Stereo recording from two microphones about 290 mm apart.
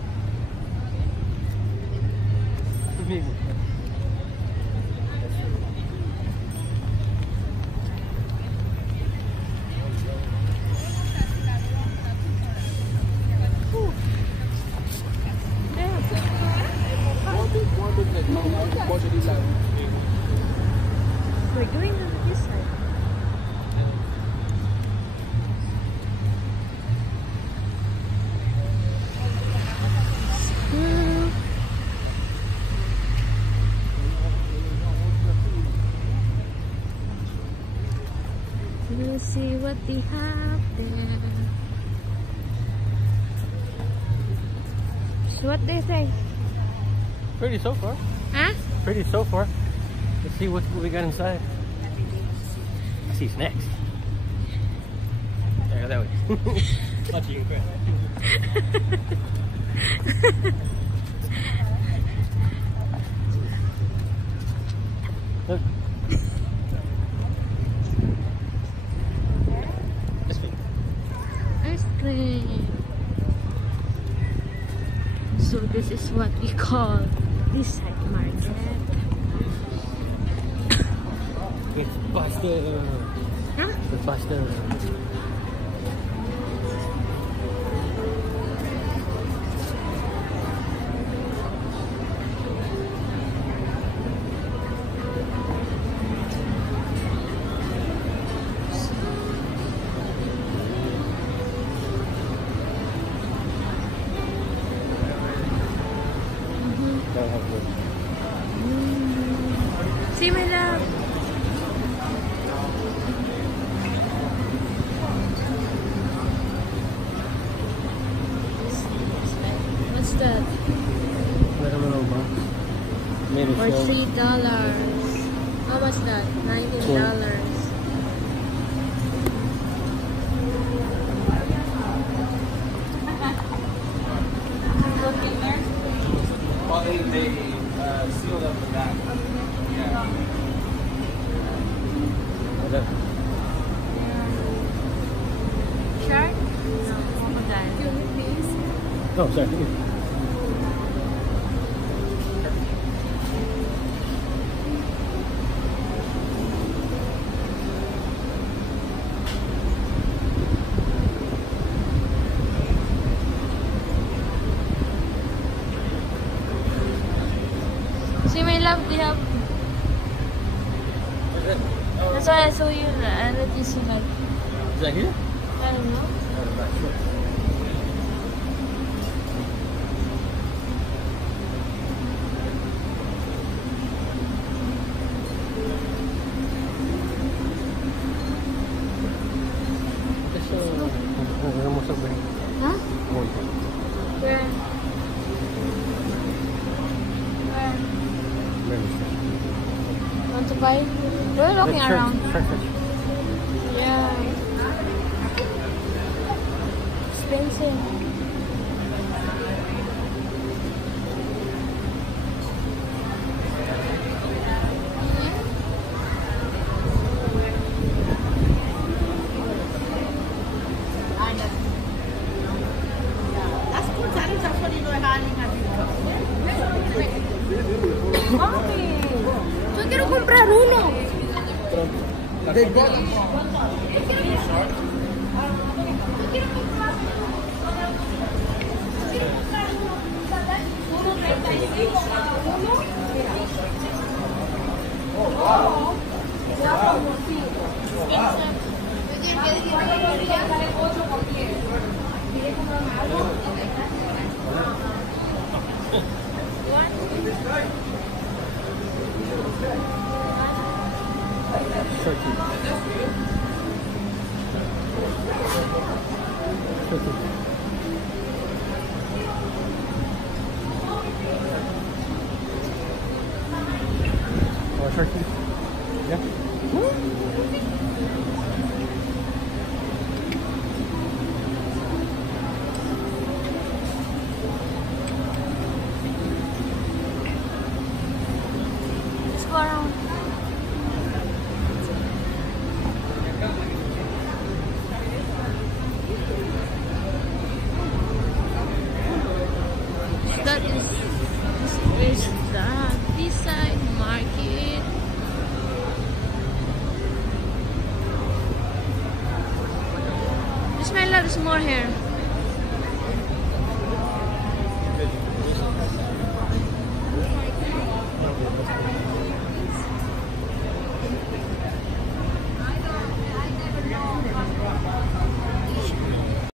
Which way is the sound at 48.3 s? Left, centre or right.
Centre.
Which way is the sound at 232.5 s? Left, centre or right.
Left.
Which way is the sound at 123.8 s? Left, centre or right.
Centre.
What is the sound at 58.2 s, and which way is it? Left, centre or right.
Speech, centre.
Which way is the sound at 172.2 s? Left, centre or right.
Centre.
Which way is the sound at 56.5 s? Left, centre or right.
Centre.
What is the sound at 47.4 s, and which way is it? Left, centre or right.
Speech, centre.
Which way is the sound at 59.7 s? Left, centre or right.
Centre.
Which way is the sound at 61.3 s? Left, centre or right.
Centre.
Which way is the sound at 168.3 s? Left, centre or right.
Centre.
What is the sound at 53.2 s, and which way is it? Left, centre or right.
Speech, centre.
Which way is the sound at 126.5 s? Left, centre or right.
Centre.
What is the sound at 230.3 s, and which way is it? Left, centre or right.
Chatter, centre.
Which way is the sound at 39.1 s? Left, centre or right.
Centre.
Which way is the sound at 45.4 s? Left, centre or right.
Centre.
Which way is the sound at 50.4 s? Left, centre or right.
Centre.